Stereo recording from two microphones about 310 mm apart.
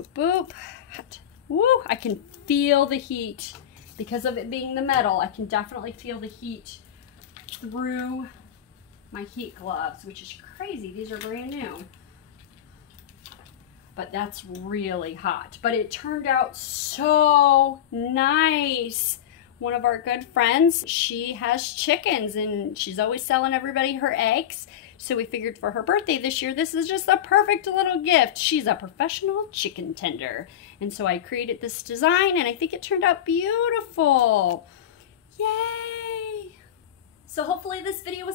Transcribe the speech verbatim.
Boop. Hot. Woo, I can feel the heat. Because of it being the metal, I can definitely feel the heat through my heat gloves, which is crazy. These are brand new. But that's really hot. But it turned out so nice. One of our good friends, she has chickens and she's always selling everybody her eggs. So we figured for her birthday this year, this is just a perfect little gift. She's a professional chicken tender. And so I created this design and I think it turned out beautiful. Yay! So hopefully this video was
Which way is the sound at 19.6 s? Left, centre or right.
Left.